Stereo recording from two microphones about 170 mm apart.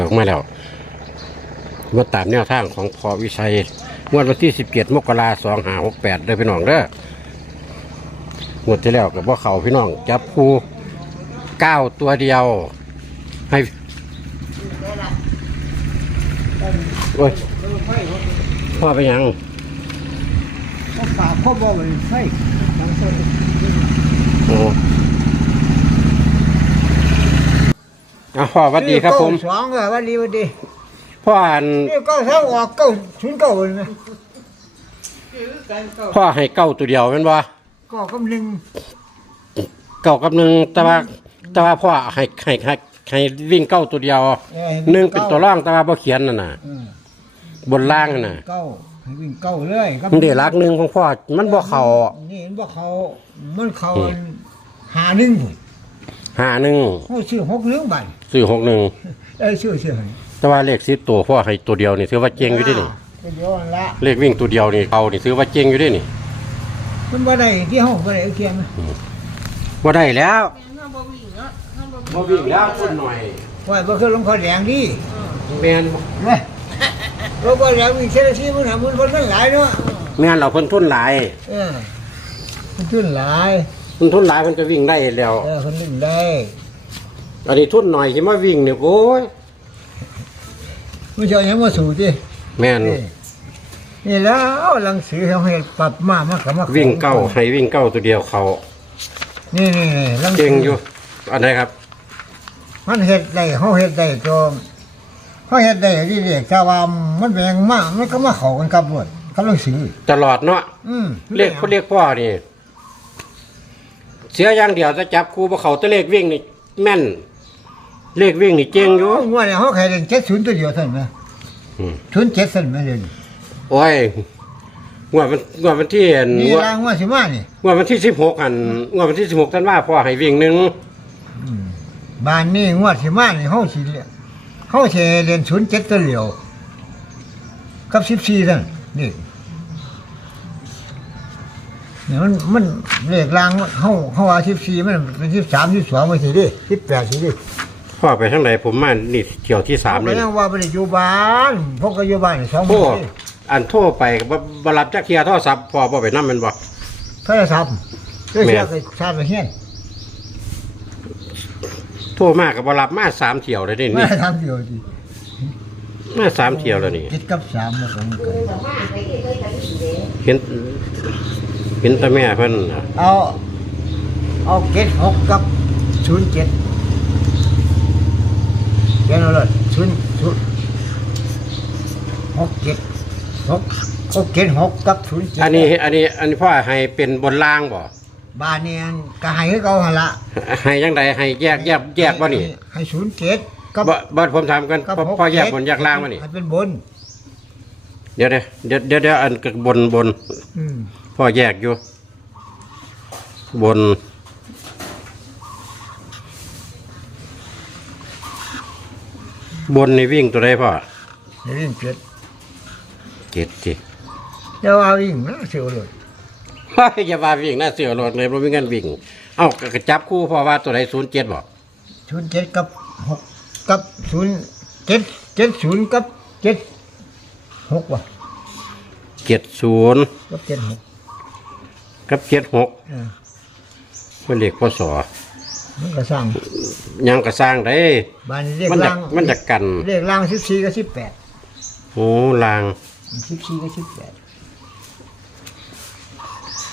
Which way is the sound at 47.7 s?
10° left (ahead or behind).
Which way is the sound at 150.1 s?
10° right (ahead or behind).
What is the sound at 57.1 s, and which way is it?
Speech, 40° right (ahead or behind).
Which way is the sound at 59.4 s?
40° right (ahead or behind).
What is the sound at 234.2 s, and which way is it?
A man's voice, 5° left (ahead or behind).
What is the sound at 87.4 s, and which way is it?
Speech, 25° left (ahead or behind).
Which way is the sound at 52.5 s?
35° right (ahead or behind).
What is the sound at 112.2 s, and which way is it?
Speech, 5° left (ahead or behind).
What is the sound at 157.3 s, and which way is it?
Speech, 10° right (ahead or behind).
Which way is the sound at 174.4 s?
10° right (ahead or behind).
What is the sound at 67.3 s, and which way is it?
Speech, 40° right (ahead or behind).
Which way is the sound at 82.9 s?
35° right (ahead or behind).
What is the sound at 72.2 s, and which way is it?
Speech, 50° right (ahead or behind).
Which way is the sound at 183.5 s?
10° right (ahead or behind).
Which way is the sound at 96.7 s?
10° left (ahead or behind).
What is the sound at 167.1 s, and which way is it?
Speech, 5° right (ahead or behind).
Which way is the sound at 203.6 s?
Centre (ahead or behind).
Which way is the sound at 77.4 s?
30° right (ahead or behind).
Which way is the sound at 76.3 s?
5° left (ahead or behind).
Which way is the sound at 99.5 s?
10° right (ahead or behind).